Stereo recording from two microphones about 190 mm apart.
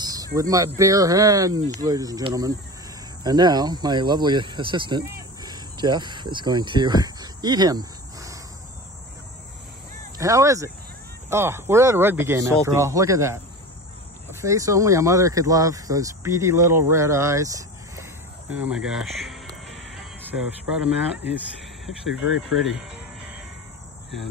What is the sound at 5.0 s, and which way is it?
Cricket, 20° right (ahead or behind).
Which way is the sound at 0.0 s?
20° right (ahead or behind).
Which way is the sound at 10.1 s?
15° right (ahead or behind).